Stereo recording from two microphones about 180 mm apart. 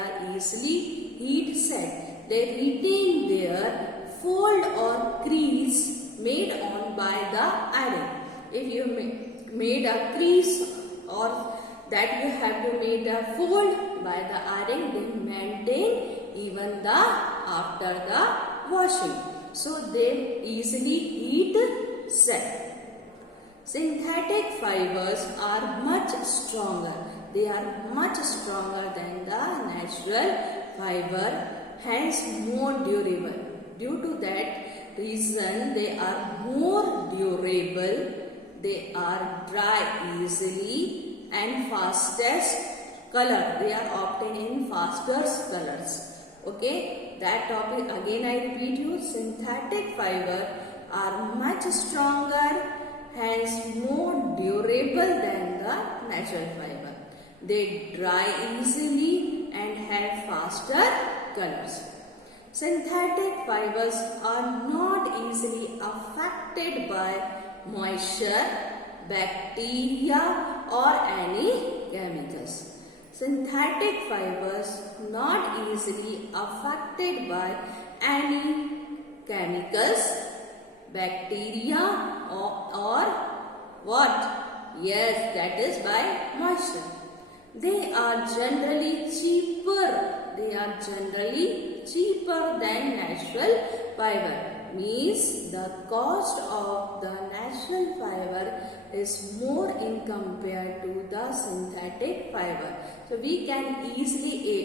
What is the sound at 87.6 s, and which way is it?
A woman's voice, 20° left (ahead or behind).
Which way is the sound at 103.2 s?
20° left (ahead or behind).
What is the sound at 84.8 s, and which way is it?
A woman's voice, 25° left (ahead or behind).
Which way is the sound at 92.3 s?
20° left (ahead or behind).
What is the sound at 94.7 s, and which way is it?
A woman's voice, 20° left (ahead or behind).